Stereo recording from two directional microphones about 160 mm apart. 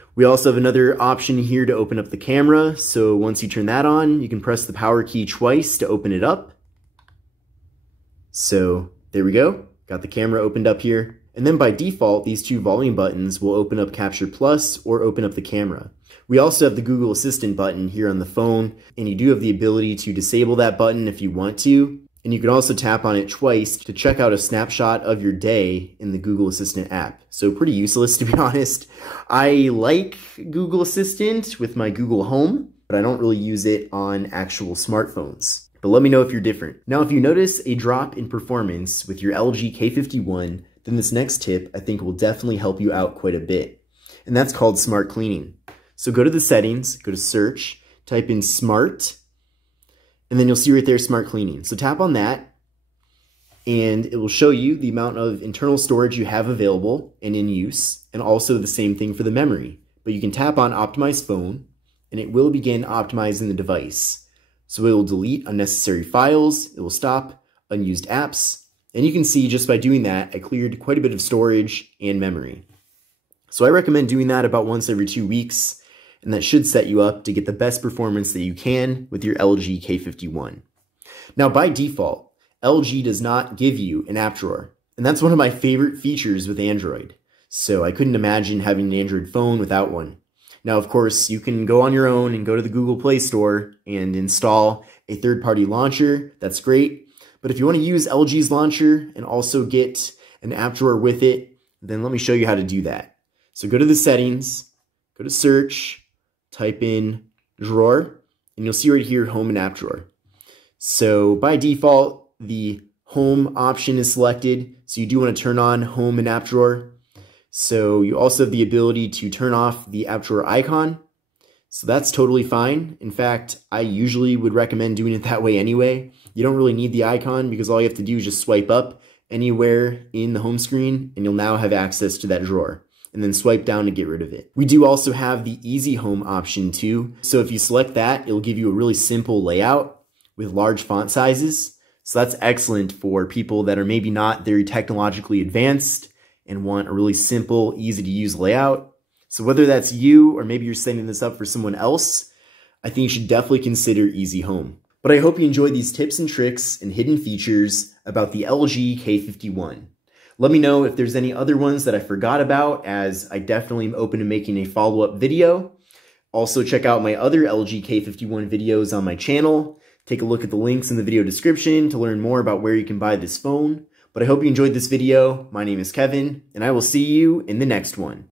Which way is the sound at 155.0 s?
15° left (ahead or behind).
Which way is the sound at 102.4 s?
20° right (ahead or behind).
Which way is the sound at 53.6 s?
25° right (ahead or behind).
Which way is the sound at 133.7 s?
30° right (ahead or behind).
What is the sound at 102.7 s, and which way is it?
Speech, 30° right (ahead or behind).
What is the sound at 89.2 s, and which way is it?
Speech, 30° right (ahead or behind).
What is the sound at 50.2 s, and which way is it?
Speech, 25° right (ahead or behind).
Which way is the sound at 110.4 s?
30° right (ahead or behind).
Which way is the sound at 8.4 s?
20° right (ahead or behind).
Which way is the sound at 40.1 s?
30° left (ahead or behind).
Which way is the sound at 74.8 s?
30° right (ahead or behind).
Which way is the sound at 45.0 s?
Centre (ahead or behind).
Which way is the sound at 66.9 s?
30° right (ahead or behind).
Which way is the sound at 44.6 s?
20° left (ahead or behind).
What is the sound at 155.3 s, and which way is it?
Speech, 30° left (ahead or behind).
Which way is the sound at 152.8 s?
35° right (ahead or behind).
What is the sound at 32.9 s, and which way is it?
Speech, 20° left (ahead or behind).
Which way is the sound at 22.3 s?
30° right (ahead or behind).